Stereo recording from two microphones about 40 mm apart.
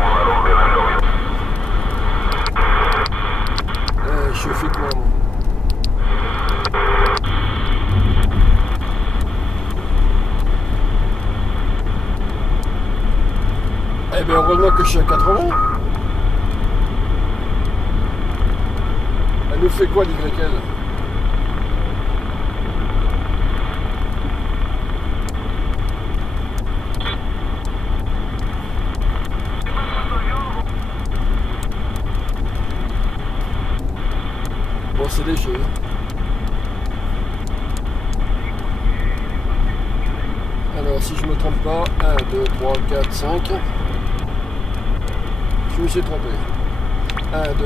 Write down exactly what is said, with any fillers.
É, еще фиг вам. Eh bien, heureusement que je suis à quatre-vingts. Elle nous fait quoi, l'Y L? Bon, c'est léger. Alors, si je me trompe pas, un, deux, trois, quatre, cinq. Je me suis trompé. un, deux,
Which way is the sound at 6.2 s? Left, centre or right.
Centre.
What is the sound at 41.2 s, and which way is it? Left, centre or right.
Vehicle, centre.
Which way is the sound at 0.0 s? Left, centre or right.
Centre.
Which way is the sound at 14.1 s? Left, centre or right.
Centre.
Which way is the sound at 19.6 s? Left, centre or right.
Centre.